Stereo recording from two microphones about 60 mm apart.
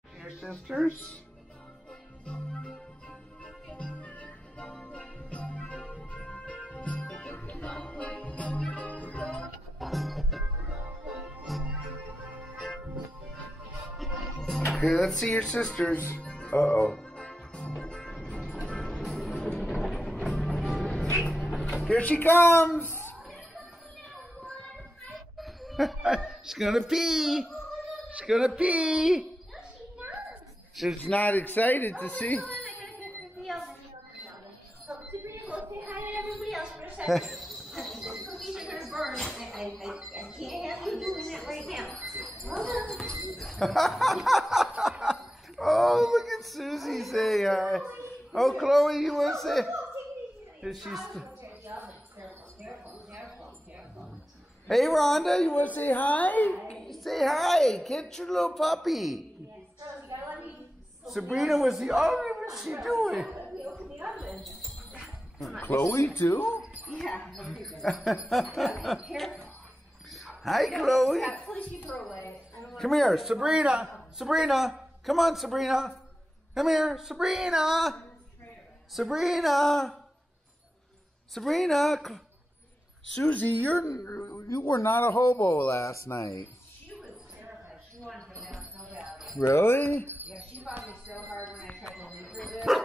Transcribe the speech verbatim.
Your sisters. Okay, let's see your sisters. Uh-oh. Here she comes. She's gonna pee. She's gonna pee. She's not excited to see. Cookies are gonna burn. I, I, I can't have you doing that right now. Oh, look at Susie say hi. Oh, Chloe, you want to say? Is she? Hey, Rhonda, you want to say hi? Say hi. Get your little puppy. Sabrina was the oh, what's she doing? Chloe too? Yeah. Hi, Chloe. Come here, Sabrina. Sabrina. Come on, Sabrina. Come here, Sabrina. Sabrina. Sabrina. Susie, you're you were not a hobo last night. She was terrified. She wanted to know so bad. Really? Yeah, she fought me so hard when I tried to leave her this.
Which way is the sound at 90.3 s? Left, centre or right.
Right.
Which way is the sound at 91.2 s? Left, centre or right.
Left.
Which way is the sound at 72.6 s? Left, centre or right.
Centre.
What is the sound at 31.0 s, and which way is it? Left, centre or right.
Speech, left.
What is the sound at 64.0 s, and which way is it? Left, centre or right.
Bow-wow, centre.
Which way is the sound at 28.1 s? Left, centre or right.
Centre.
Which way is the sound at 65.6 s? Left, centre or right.
Left.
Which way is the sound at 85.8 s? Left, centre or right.
Left.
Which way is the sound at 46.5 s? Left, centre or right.
Centre.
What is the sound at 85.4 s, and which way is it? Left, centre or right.
Speech, left.